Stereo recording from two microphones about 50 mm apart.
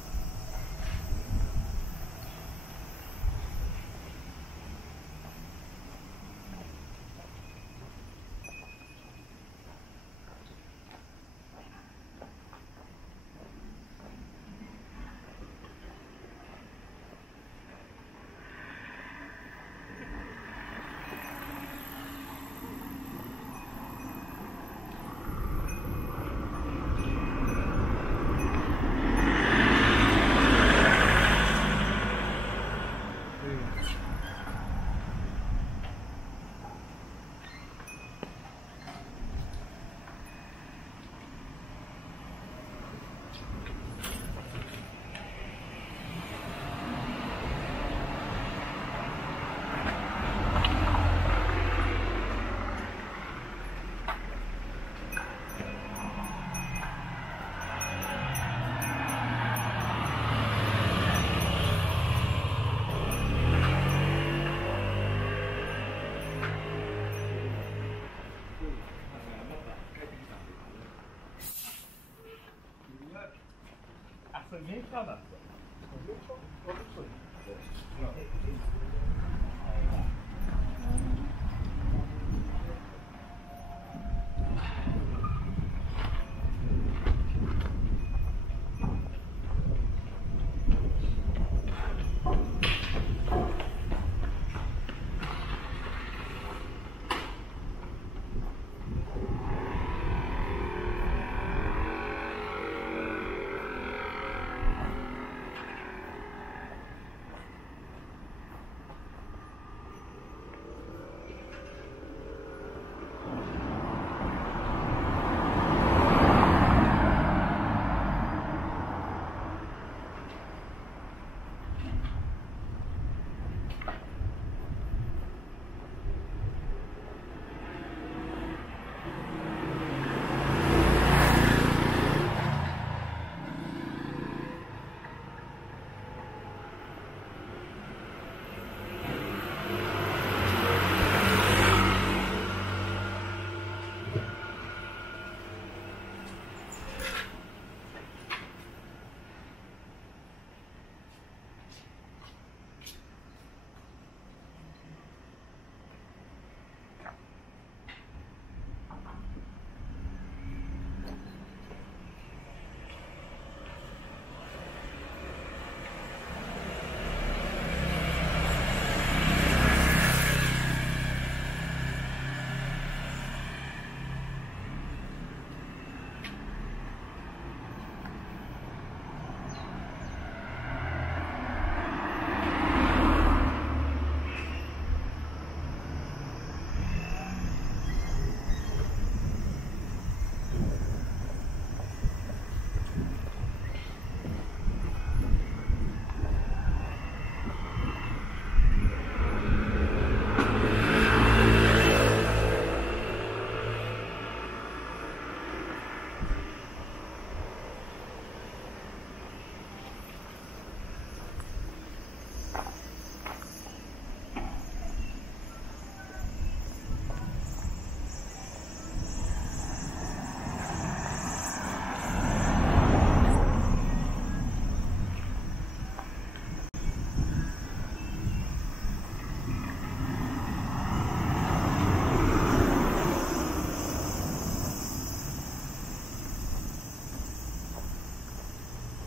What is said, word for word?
メーカーなんですよ。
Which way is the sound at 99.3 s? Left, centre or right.
Centre.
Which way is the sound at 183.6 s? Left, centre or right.
Centre.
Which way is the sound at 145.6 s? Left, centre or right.
Left.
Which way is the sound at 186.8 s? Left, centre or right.
Centre.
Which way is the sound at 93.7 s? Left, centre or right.
Right.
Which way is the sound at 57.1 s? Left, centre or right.
Centre.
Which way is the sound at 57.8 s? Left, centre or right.
Centre.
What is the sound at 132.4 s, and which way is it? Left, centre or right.
Vehicle, centre.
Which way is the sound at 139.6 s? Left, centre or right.
Right.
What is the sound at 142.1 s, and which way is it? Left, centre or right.
Vehicle, left.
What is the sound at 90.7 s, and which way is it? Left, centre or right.
Train, right.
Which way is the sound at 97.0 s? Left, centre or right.
Centre.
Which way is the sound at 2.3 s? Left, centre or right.
Right.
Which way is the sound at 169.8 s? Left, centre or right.
Right.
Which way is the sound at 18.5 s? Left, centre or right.
Centre.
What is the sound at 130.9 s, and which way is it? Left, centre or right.
Vehicle, right.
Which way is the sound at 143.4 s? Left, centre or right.
Left.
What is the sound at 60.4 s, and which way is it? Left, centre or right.
Vehicle, centre.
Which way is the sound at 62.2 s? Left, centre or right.
Centre.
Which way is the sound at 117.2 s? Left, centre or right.
Centre.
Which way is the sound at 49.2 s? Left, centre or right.
Left.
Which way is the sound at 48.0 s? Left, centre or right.
Left.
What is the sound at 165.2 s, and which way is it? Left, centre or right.
Vehicle, left.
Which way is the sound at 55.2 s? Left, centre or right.
Centre.